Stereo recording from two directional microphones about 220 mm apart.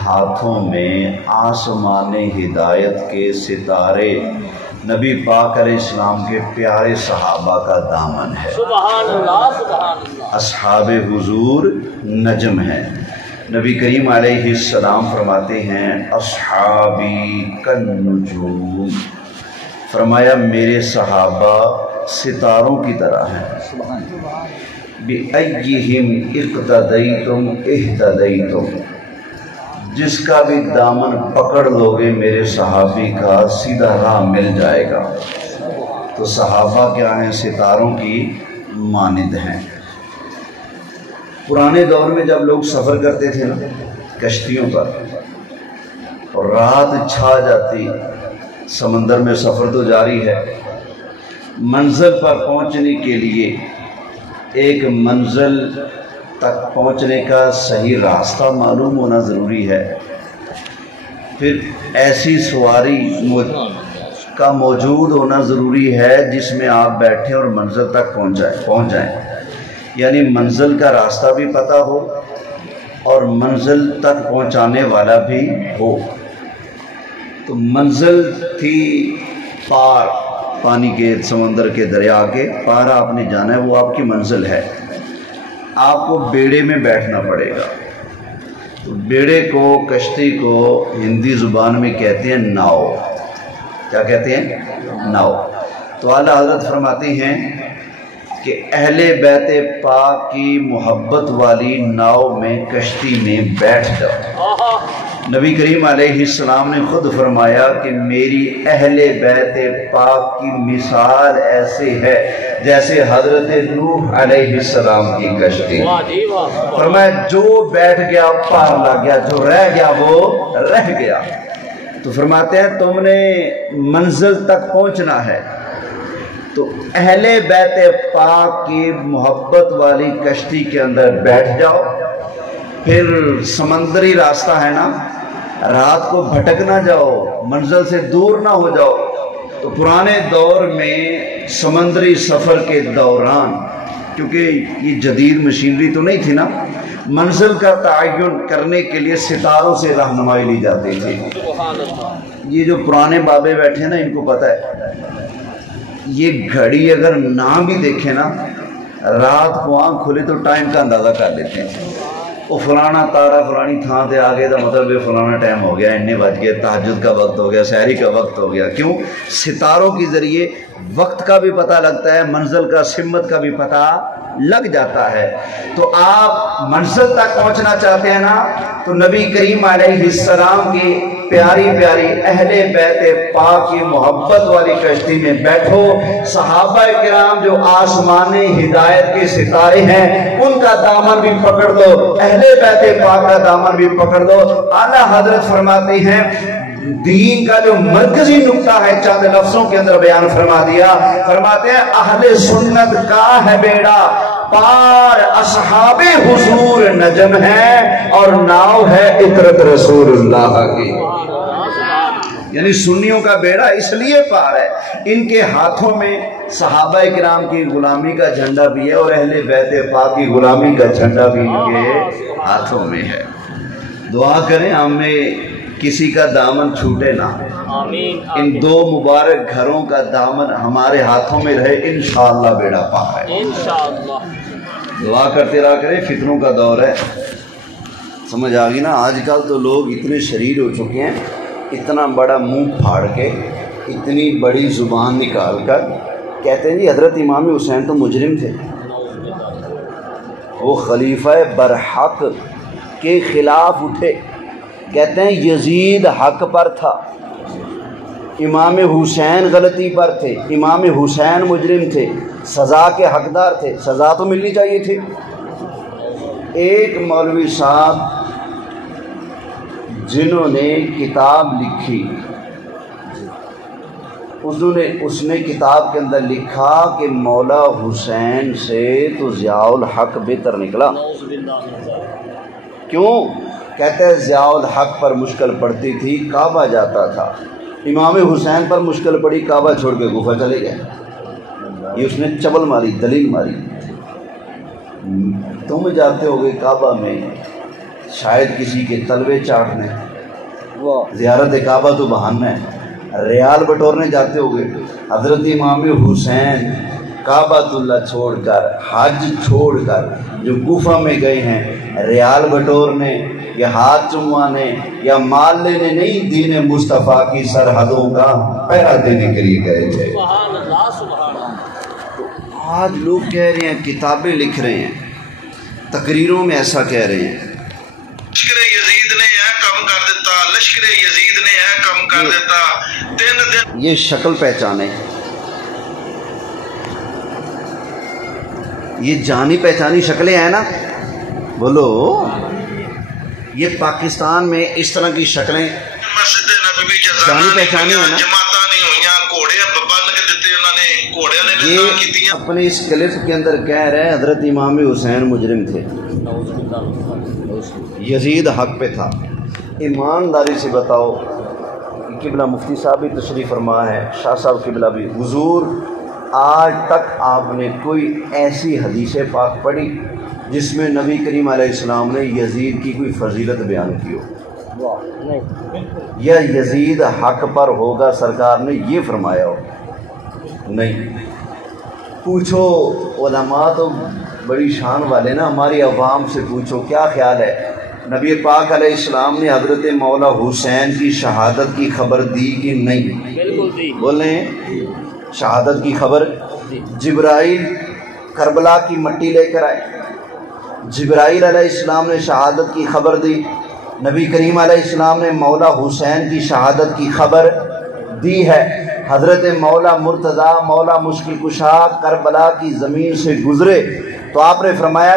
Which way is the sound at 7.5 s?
35° left (ahead or behind).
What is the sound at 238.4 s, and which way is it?
Speech, 5° right (ahead or behind).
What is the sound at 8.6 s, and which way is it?
Speech, 10° left (ahead or behind).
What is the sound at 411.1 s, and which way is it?
A man's voice, 5° right (ahead or behind).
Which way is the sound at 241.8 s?
10° left (ahead or behind).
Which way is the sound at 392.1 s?
5° left (ahead or behind).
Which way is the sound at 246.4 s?
10° left (ahead or behind).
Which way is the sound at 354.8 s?
10° left (ahead or behind).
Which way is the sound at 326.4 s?
Centre (ahead or behind).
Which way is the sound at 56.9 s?
50° left (ahead or behind).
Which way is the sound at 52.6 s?
55° left (ahead or behind).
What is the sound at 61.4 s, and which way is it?
A man's voice, 50° left (ahead or behind).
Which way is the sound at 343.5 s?
10° right (ahead or behind).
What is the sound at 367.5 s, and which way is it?
A man's voice, centre (ahead or behind).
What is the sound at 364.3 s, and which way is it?
A man's voice, centre (ahead or behind).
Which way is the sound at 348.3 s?
40° left (ahead or behind).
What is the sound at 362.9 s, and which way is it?
A man's voice, 5° right (ahead or behind).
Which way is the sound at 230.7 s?
55° left (ahead or behind).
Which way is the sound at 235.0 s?
45° left (ahead or behind).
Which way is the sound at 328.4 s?
40° left (ahead or behind).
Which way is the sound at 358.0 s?
5° left (ahead or behind).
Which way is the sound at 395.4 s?
Centre (ahead or behind).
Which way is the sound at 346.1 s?
40° left (ahead or behind).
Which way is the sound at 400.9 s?
Centre (ahead or behind).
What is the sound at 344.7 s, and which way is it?
Speech, 10° left (ahead or behind).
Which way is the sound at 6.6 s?
55° left (ahead or behind).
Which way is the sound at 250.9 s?
10° left (ahead or behind).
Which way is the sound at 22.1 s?
55° left (ahead or behind).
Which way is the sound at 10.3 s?
55° left (ahead or behind).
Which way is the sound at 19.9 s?
55° left (ahead or behind).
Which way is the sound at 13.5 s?
55° left (ahead or behind).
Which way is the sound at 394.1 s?
Centre (ahead or behind).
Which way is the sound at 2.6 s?
55° left (ahead or behind).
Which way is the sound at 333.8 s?
25° right (ahead or behind).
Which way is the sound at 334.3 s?
10° right (ahead or behind).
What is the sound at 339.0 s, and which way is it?
Speech, 5° right (ahead or behind).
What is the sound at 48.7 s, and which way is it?
A man's voice, 55° left (ahead or behind).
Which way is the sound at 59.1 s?
55° left (ahead or behind).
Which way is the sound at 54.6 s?
50° left (ahead or behind).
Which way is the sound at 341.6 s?
15° right (ahead or behind).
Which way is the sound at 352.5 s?
10° left (ahead or behind).